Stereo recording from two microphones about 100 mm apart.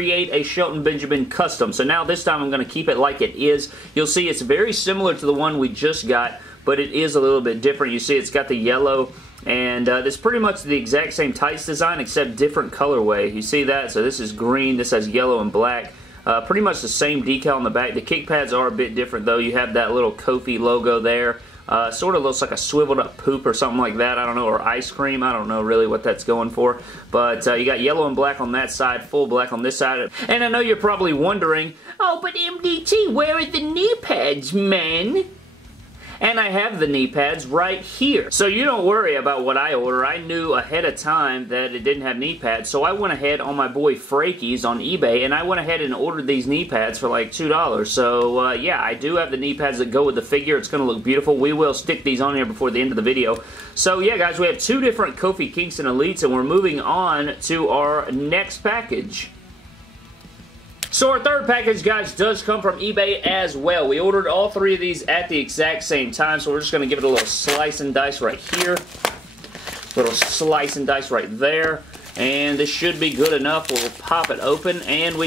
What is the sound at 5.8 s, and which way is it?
Speech, 20° right (ahead or behind).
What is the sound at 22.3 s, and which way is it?
Speech, 35° right (ahead or behind).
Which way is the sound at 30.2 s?
10° right (ahead or behind).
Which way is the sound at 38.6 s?
30° right (ahead or behind).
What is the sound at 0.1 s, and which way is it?
Speech, 20° right (ahead or behind).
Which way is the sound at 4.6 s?
Centre (ahead or behind).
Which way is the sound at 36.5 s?
20° right (ahead or behind).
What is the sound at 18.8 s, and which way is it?
Speech, 20° right (ahead or behind).